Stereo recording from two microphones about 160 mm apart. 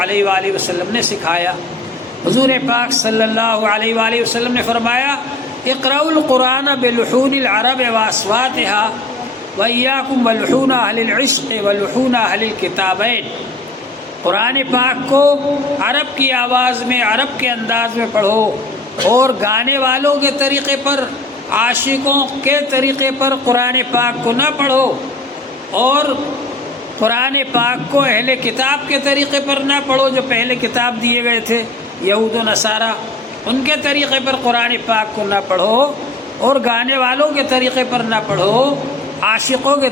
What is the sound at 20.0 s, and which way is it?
A man's voice, 15° right (ahead or behind).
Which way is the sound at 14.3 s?
20° right (ahead or behind).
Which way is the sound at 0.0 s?
10° right (ahead or behind).